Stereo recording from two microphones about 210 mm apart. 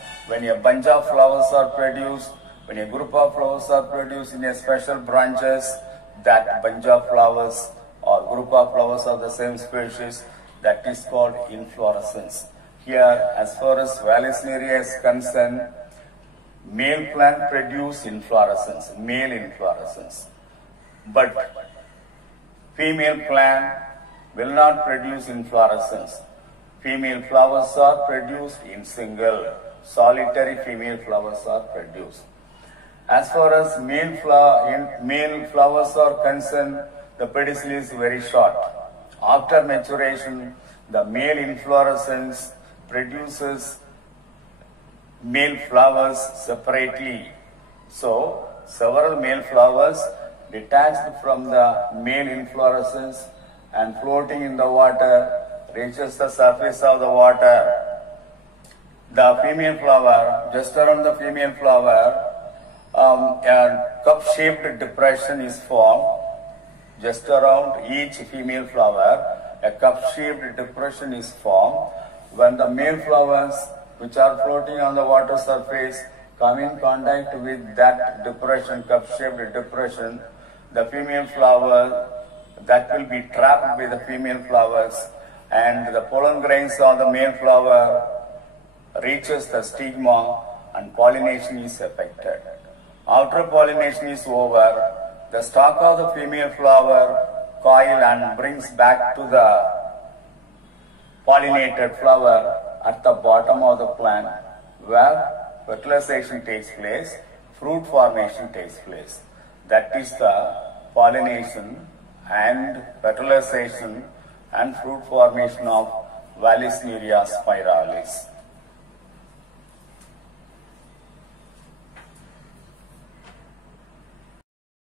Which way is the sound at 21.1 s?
45° right (ahead or behind).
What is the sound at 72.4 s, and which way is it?
A man's voice, 50° right (ahead or behind).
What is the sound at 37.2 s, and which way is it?
Speech, 45° right (ahead or behind).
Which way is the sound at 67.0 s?
45° right (ahead or behind).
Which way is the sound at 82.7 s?
45° right (ahead or behind).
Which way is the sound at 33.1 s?
45° right (ahead or behind).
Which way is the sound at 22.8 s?
45° right (ahead or behind).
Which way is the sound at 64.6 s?
45° right (ahead or behind).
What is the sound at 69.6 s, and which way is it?
A man's voice, 40° right (ahead or behind).